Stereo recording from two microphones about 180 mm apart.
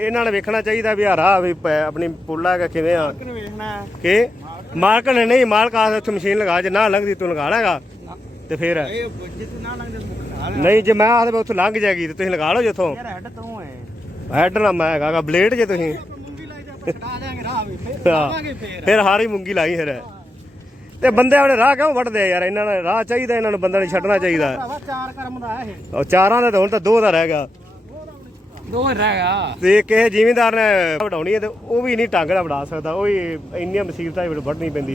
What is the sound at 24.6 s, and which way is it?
A man's voice, 15° right (ahead or behind).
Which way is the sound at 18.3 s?
75° right (ahead or behind).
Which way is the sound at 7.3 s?
Centre (ahead or behind).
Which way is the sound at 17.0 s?
70° right (ahead or behind).